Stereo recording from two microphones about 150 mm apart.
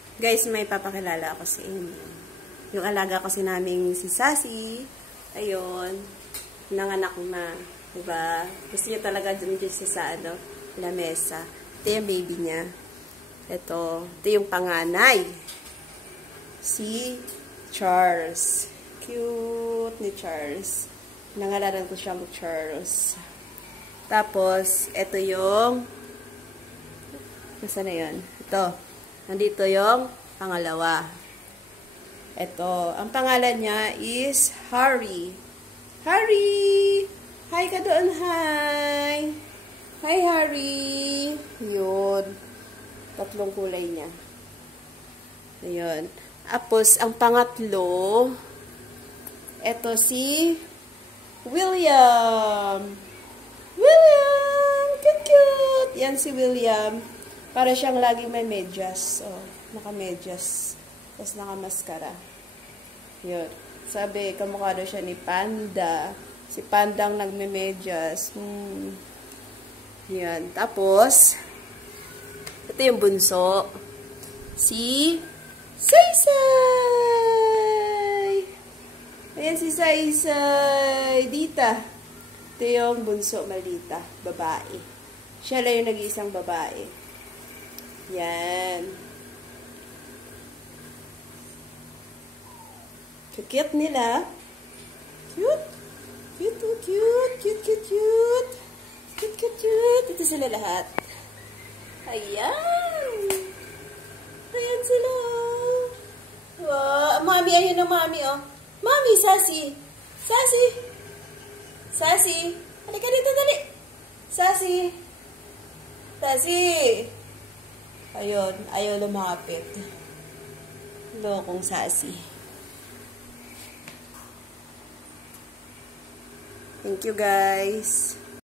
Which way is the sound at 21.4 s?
25° right (ahead or behind).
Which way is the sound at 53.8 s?
25° right (ahead or behind).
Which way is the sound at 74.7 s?
30° right (ahead or behind).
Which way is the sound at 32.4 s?
25° right (ahead or behind).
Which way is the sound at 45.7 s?
30° right (ahead or behind).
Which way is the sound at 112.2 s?
35° right (ahead or behind).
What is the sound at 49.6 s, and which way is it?
A woman's voice, 30° right (ahead or behind).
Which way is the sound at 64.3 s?
25° right (ahead or behind).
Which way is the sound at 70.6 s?
25° right (ahead or behind).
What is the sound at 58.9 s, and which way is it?
A woman's voice, centre (ahead or behind).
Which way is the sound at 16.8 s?
25° right (ahead or behind).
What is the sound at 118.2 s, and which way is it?
A woman's voice, 35° right (ahead or behind).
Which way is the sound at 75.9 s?
35° right (ahead or behind).